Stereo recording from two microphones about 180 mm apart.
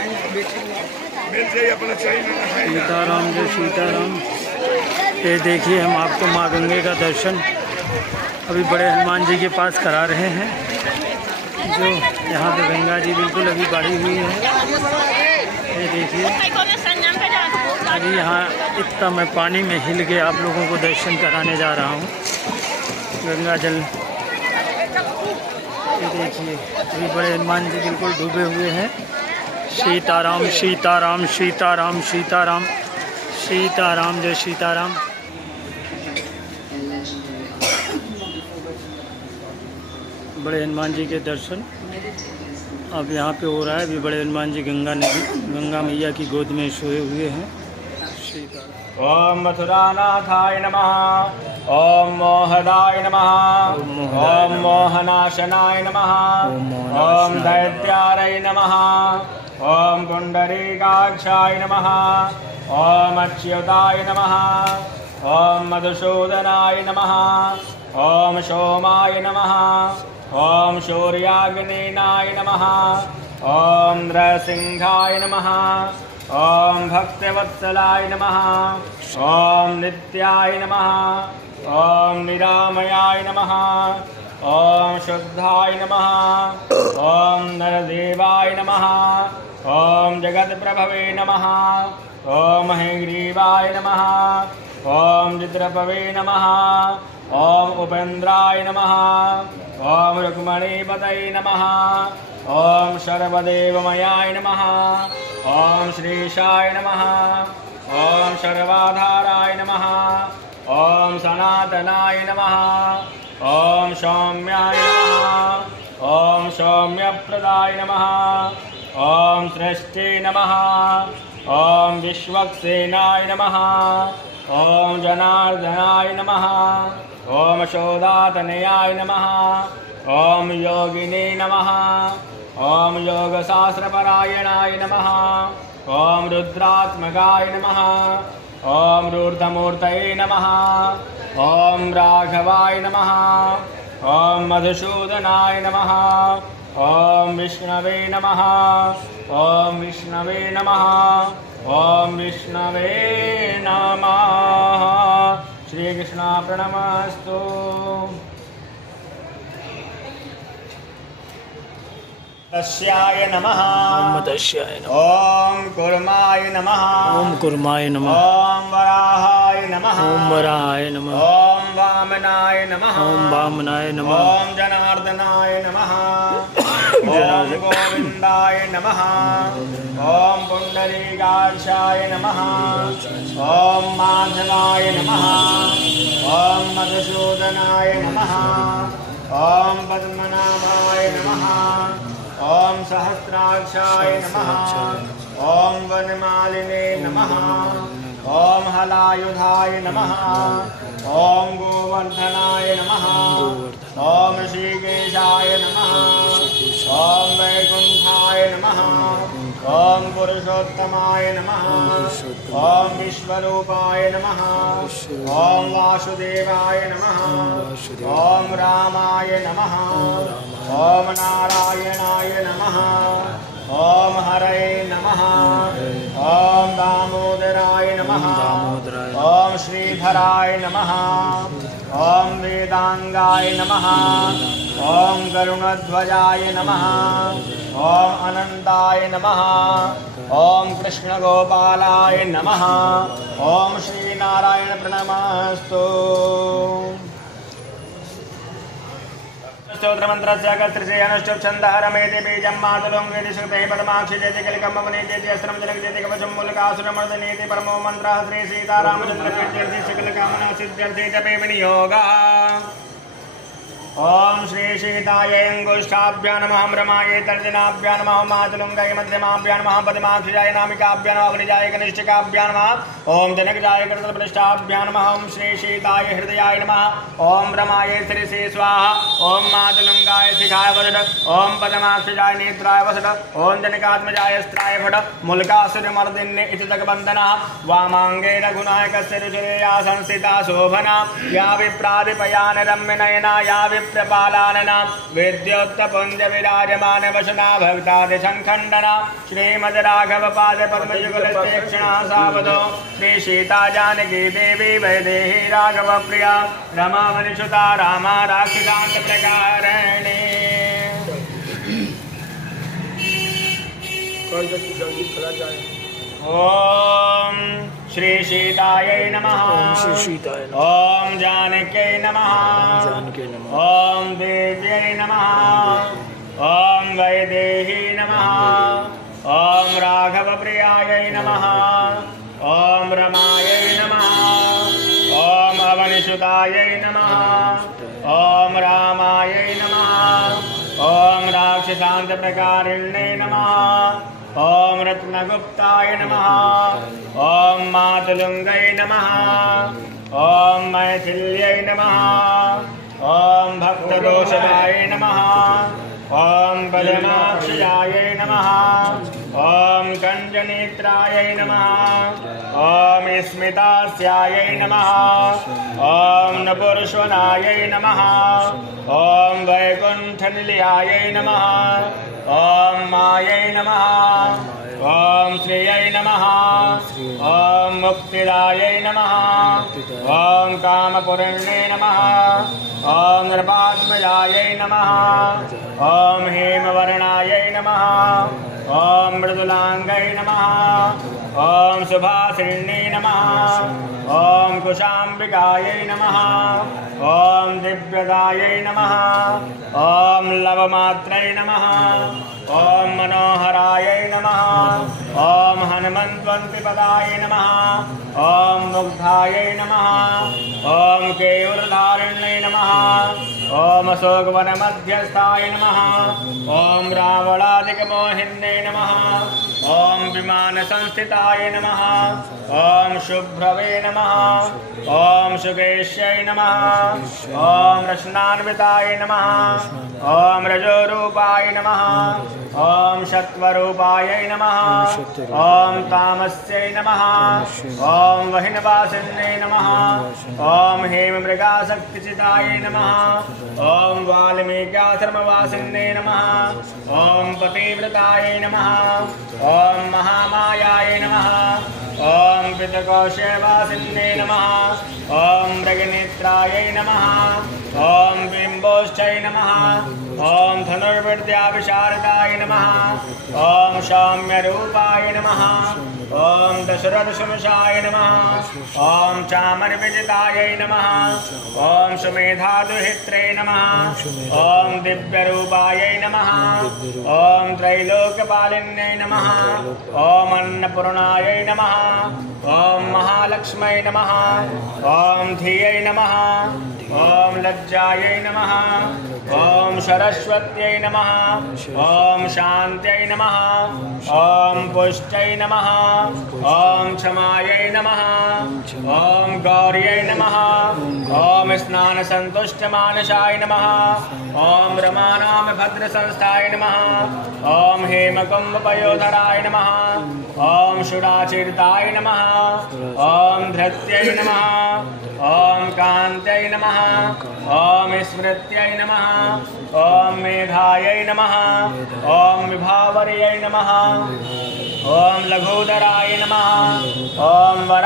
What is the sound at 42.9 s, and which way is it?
Speech, 5° left (ahead or behind).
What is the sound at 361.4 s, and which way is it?
Music, 60° left (ahead or behind).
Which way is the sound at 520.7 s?
50° left (ahead or behind).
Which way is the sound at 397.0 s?
30° left (ahead or behind).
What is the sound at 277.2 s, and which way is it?
A man's voice, 20° left (ahead or behind).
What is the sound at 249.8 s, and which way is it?
A man's voice, 30° left (ahead or behind).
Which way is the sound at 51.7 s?
25° left (ahead or behind).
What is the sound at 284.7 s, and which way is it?
A man's voice, 15° left (ahead or behind).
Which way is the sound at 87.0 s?
35° left (ahead or behind).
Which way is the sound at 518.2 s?
70° left (ahead or behind).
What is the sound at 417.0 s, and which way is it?
Music, 35° left (ahead or behind).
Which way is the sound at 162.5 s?
30° left (ahead or behind).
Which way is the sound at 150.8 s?
35° left (ahead or behind).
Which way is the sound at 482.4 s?
65° left (ahead or behind).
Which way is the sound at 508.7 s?
35° left (ahead or behind).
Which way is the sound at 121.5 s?
30° left (ahead or behind).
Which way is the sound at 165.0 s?
45° left (ahead or behind).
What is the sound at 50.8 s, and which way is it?
Mantra, 15° left (ahead or behind).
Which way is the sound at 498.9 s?
70° left (ahead or behind).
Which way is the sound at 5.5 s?
Centre (ahead or behind).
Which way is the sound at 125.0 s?
30° left (ahead or behind).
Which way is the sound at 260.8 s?
55° left (ahead or behind).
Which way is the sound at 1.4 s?
50° left (ahead or behind).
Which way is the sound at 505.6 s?
55° left (ahead or behind).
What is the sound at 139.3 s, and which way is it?
Mantra, 35° left (ahead or behind).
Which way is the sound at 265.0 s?
50° left (ahead or behind).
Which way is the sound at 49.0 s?
50° left (ahead or behind).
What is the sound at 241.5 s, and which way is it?
Mantra, 45° left (ahead or behind).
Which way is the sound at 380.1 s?
35° left (ahead or behind).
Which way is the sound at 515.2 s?
55° left (ahead or behind).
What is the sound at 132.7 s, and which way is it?
Mantra, 30° left (ahead or behind).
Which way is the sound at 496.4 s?
45° left (ahead or behind).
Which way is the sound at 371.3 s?
40° left (ahead or behind).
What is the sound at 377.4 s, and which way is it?
Mantra, 35° left (ahead or behind).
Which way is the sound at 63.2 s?
25° left (ahead or behind).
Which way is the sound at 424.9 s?
40° left (ahead or behind).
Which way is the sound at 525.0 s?
40° left (ahead or behind).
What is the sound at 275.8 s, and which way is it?
Speech, 40° left (ahead or behind).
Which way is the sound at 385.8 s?
25° left (ahead or behind).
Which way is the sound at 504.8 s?
80° left.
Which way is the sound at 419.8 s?
55° left (ahead or behind).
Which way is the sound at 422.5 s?
50° left (ahead or behind).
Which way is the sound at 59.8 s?
20° left (ahead or behind).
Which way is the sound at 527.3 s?
25° left (ahead or behind).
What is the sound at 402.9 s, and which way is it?
Music, 35° left (ahead or behind).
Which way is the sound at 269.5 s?
40° left (ahead or behind).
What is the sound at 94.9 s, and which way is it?
Mantra, 30° left (ahead or behind).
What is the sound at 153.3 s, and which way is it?
Mantra, 35° left (ahead or behind).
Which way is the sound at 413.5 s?
25° left (ahead or behind).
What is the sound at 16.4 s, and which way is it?
Speech, 40° left (ahead or behind).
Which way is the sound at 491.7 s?
50° left (ahead or behind).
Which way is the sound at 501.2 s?
55° left (ahead or behind).